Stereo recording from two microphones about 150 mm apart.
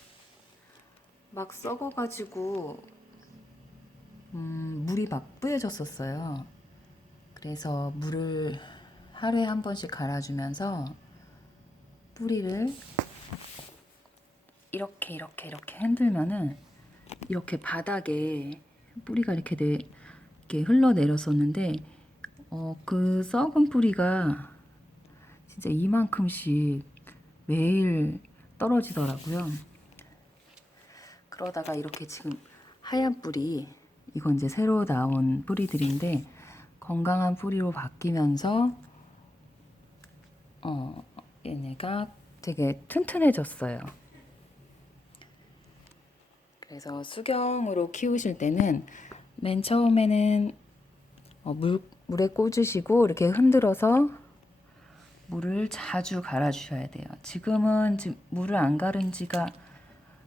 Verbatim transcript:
막 썩어가지고 음, 물이 막 뿌얘졌었어요. 그래서 물을 하루에 한 번씩 갈아주면서 뿌리를 이렇게 이렇게 이렇게 흔들면은 이렇게 바닥에 뿌리가 이렇게, 내, 이렇게 흘러내렸었는데 어, 그 썩은 뿌리가 진짜 이만큼씩 매일 떨어지더라고요. 그러다가 이렇게 지금 하얀 뿌리, 이건 이제 새로 나온 뿌리들인데 건강한 뿌리로 바뀌면서 어, 얘네가 되게 튼튼해졌어요. 그래서 수경으로 키우실 때는 맨 처음에는 어, 물, 물에 꽂으시고 이렇게 흔들어서 물을 자주 갈아 주셔야 돼요. 지금은 지금 물을 안 갈은 지가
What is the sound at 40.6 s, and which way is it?
Speech, 35° left (ahead or behind).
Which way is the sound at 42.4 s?
20° left (ahead or behind).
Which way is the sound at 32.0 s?
20° left (ahead or behind).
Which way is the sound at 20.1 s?
5° left (ahead or behind).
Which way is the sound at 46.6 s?
25° left (ahead or behind).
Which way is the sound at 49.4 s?
40° left (ahead or behind).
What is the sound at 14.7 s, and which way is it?
A woman's voice, 10° left (ahead or behind).